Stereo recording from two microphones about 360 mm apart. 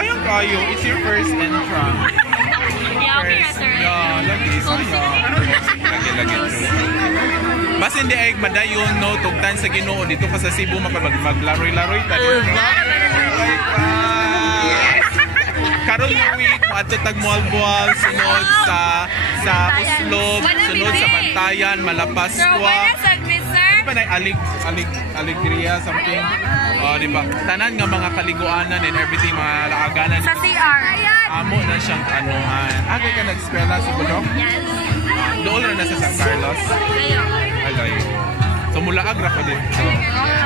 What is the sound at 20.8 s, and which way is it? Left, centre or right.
Music, centre.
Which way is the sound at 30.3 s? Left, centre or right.
Centre.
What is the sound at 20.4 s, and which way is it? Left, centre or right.
Music, left.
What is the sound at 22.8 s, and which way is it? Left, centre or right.
Music, left.